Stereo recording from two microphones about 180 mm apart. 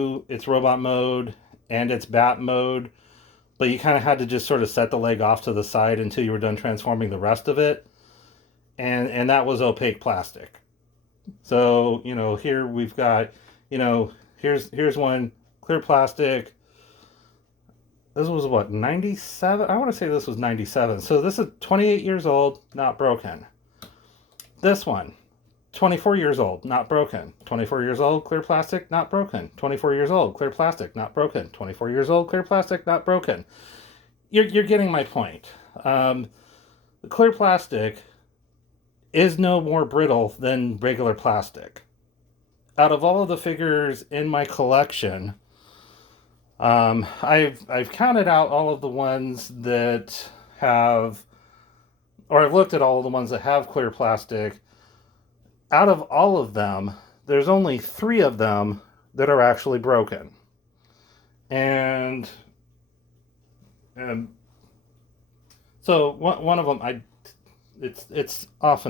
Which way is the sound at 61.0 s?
20° left (ahead or behind).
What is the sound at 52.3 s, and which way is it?
Speech, 30° left (ahead or behind).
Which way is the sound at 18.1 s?
40° left (ahead or behind).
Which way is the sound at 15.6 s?
35° left (ahead or behind).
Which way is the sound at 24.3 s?
35° left (ahead or behind).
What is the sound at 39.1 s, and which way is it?
Speech, 35° left (ahead or behind).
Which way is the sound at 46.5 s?
35° left (ahead or behind).